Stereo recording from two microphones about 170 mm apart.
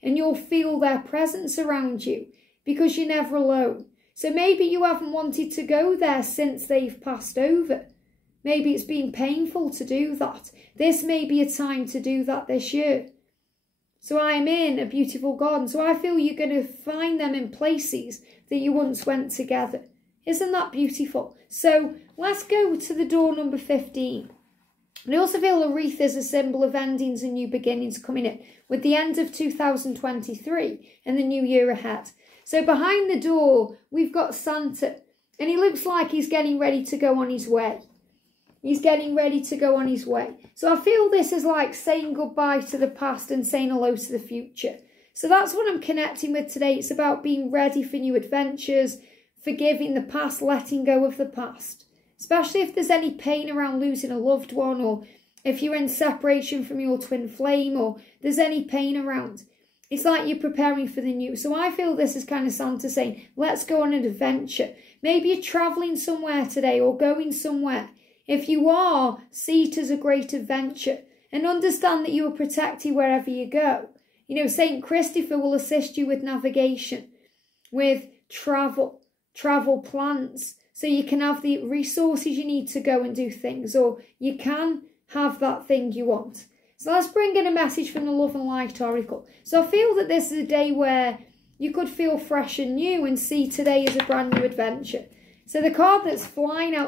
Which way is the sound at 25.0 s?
5° right (ahead or behind).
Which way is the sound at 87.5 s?
10° right (ahead or behind).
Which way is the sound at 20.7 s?
5° right (ahead or behind).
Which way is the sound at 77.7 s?
5° right (ahead or behind).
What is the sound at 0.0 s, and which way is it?
A woman's voice, 5° right (ahead or behind).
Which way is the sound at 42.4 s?
5° right (ahead or behind).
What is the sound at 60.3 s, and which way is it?
A woman's voice, 5° right (ahead or behind).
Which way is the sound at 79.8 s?
5° right (ahead or behind).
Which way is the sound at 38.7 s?
20° right (ahead or behind).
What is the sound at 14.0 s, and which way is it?
A woman's voice, 5° right (ahead or behind).